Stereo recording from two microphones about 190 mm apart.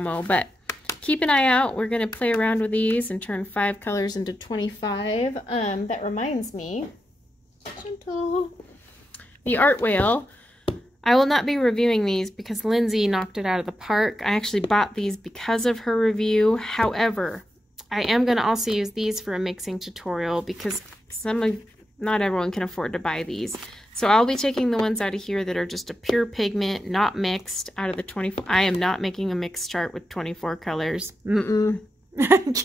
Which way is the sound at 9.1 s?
10° left (ahead or behind).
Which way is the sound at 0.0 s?
10° left (ahead or behind).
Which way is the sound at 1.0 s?
5° left (ahead or behind).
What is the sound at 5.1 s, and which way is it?
Speech, 35° left (ahead or behind).